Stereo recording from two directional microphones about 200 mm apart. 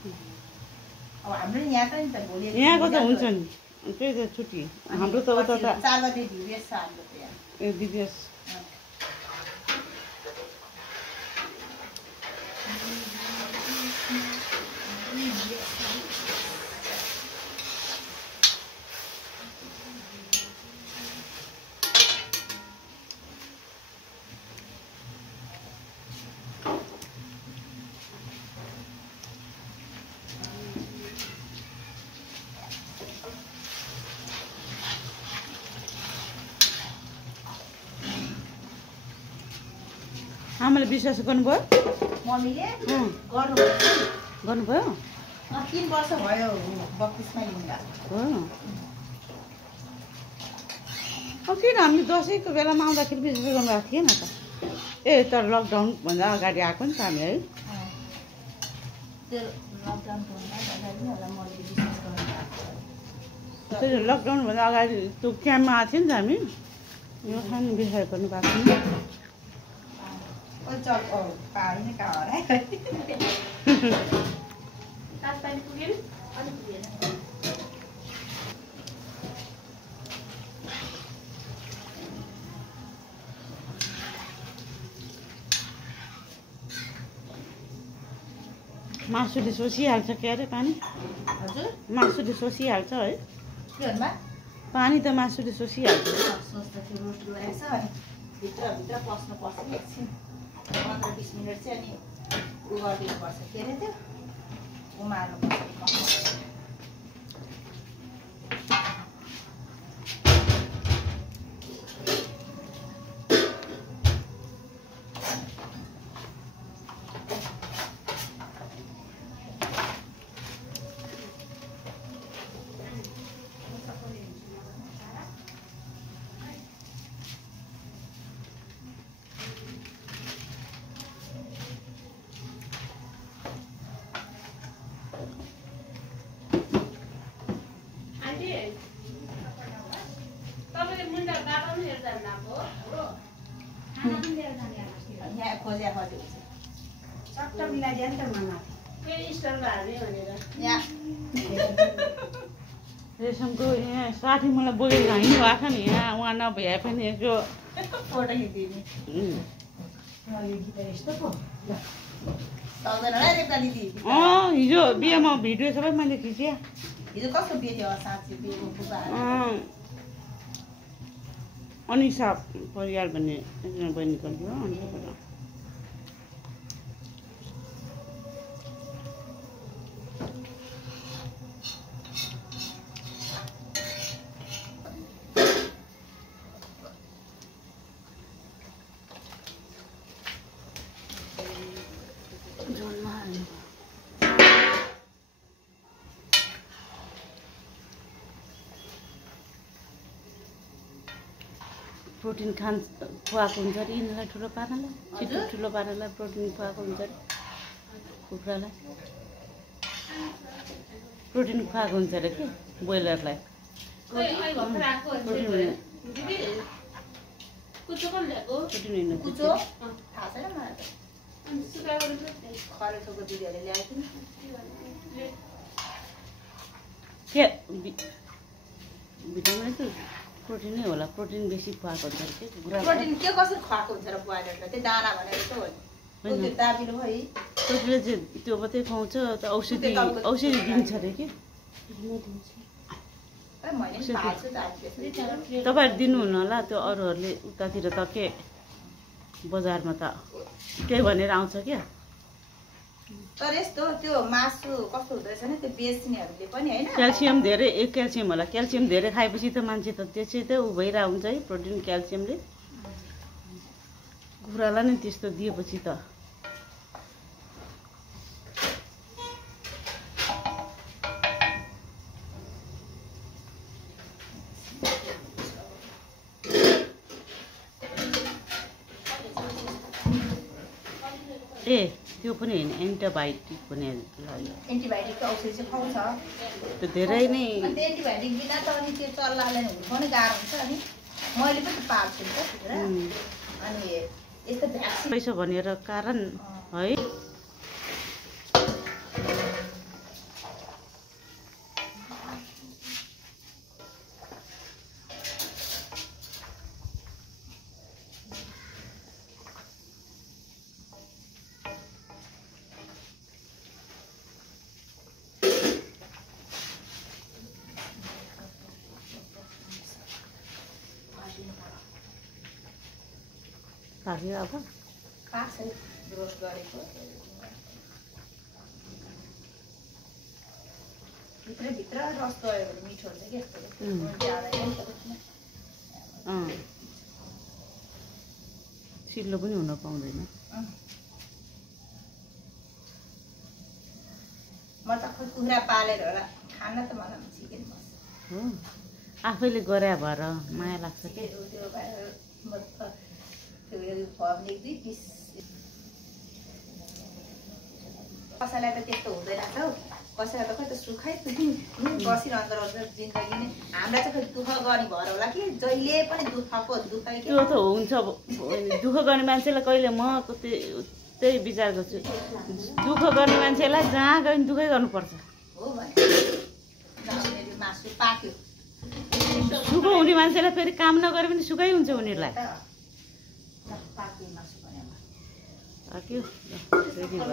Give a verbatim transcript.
अब हाम्रो यहाँ त नि त भोलि यहाँको त हुन्छ नि त्यही त छुट्टी हाम्रो त उता त चार गते दिवस छ हाम्रो त यहाँ ए दिवस आमाले विश्वास गर्नुभयो मम्मीले गर्नु गर्नुभयो तीन वर्ष भयो बत्तीसमा लिँदा हो अब किन हामी दसैँको बेलामा आउँदाखेरि विश्वास गर्नुभएको थिएन त ए तर लकडाउन भन्दा अगाडि आएको नि त हामी है लकडाउन भन्दा अगाडि त्यो क्याम्पमा आएको थियो नि त हामी यो खानु विश्वास गर्नुभएको थियो चल ओ पानी ने कहा रहा है ताज पानी पुगेन अनि पुगेन मासुले सोसिहाल्छ के अरे पानी हजुर मासुले सोसिहाल्छ है केमा पानी त मासुले सोसिहाल्छ सोच्दा त्यो रोटी रहेछ भित्र भित्र पस्न पर्छ एकछिन पन्ध्र बीस मिनट चाहिँ अनि उ गरिदिनुपर्छ के अरे त्यो उमाल्नुपर्छ खोजे खोजे चट्ट मिलाइदियो नि त मामा फेरि स्टोरमा हाल्ने भनेर यहाँ रेशमको यहाँ साथी मलाई बोकेर हिँड्नु भएको नि यहाँ उहाँ नभए पनि यसो फोटो खिचिदिने यस्तो पो सक्दैन होला रेप्का दिदी अँ हिजो बिहेमा भिडियो सबै मैले खिचेँ हिजो कस्तो बिहे थियो साँच्ची बिहेको फुपा अनिसा परिवार भन्ने एकजना बहिनीको थियो अनिसाबाट प्रोटिन खान खुवाएको हुन्छ अरे यिनीहरूलाई ठुलो पार्नलाई छिटो ठुलो पार्नलाई प्रोटिन खुवाएको हुन्छ अरे कुखुरालाई प्रोटिन खुवाएको हुन्छ अरे के ब्रोइलरलाई के भिटामिन प्रोटिन नै होला प्रोटिन बेसी खुवाएको हुन्छ के प्रोटिन के कसरी खुवाएको हुन्छ र ब्रोइलरलाई त्यो दाना भनेर त हो त्यो दाबिलो है त्यसले चाहिँ त्यो मात्रै खुवाउँछ त औषधि औषधि दिन्छ अरे के तपाईहरु दिनुहुन्न होला त्यो अरूहरूले उतातिर त के बजारमा त के भनेर आउँछ क्या तर यस्तो त्यो मासु कस्तो हुँदो रहेछ नि त्यो बेच्नेहरूले पनि हैन क्याल्सियम धेरै एक क्याल्सियम होला क्याल्सियम धेरै खाएपछि त मान्छे त त्यसै त उ भइरा हुन्छ है प्रोटिन क्याल्सियमले कुखुरालाई नै त्यस्तो दिएपछि त ए त्यो पनि हैन एन्टिबायोटिक पनि लाग्यो एन्टिबायोटिक औषधि चाहिँ खुवाउँछ त्यो धेरै नै एन्टिबायोटिक बिना त अनि त्यो चल्लालाई हुनु पनि गाह्रो हुन्छ अनि मैले पनि पाल्छु नि त कुखुरा अनि यस्तो भ्याक्सिन पैसा भनेर कारण है पाक्यो अब पाक्छ रोस्ट गरेको भित्र भित्र रस गयो भने मिठो हुन्छ के यस्तो अँ सिल्लो पनि हुन पाउँदैन म त खोइ कुखुरा पालेर होला खान त मलाई चिकन पर्छ हो आफैले गरे भएर माया लाग्छ के त्यो पब्लिक दुई पिस कसैलाई त त्यस्तो हुँदैन छ हौ कसैलाई त खै त सुखै बसिरहँदो रहेछ जिन्दगी नै हामीलाई चाहिँ खै दुःख गर्ने भएर होला कि जहिले पनि दुःखको दुःखै त्यो त हुन्छ दुःख गर्ने मान्छेलाई कहिले म त्यही विचार गर्छु दुःख गर्ने मान्छेलाई जहाँ गयो नि दुःखै गर्नुपर्छ हो भने मासु पाक्यो सुख हुने मान्छेलाई फेरि काम नगरे पनि सुखै हुन्छ उनीहरूलाई पाक्यो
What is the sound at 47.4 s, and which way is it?
Speech, 20° left (ahead or behind).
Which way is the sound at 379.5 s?
5° right (ahead or behind).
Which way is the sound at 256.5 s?
5° right (ahead or behind).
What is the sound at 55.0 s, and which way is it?
A woman's voice, 15° left (ahead or behind).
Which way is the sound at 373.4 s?
5° right (ahead or behind).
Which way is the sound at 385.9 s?
10° right (ahead or behind).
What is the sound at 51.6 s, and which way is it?
A woman's voice, 15° left (ahead or behind).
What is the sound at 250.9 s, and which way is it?
A woman's voice, 10° right (ahead or behind).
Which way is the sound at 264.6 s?
Centre (ahead or behind).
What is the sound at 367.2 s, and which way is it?
Speech, 10° right (ahead or behind).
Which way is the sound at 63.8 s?
15° left (ahead or behind).